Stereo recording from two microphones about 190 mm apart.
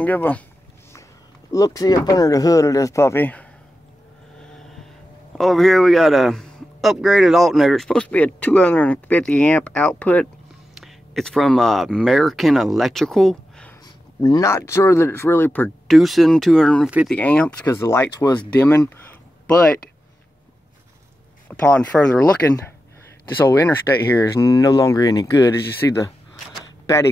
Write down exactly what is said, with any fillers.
Give a look-see up under the hood of this puppy. Over here we got a upgraded alternator. It's supposed to be a two hundred fifty amp output. It's from uh, American Electrical. Not sure that it's really producing two hundred fifty amps because the lights was dimming, but upon further looking, this old interstate here is no longer any good. As you see, the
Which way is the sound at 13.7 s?
20° left (ahead or behind).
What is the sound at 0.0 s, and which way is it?
Speech, 10° left (ahead or behind).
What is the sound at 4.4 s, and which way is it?
Vehicle, 5° left (ahead or behind).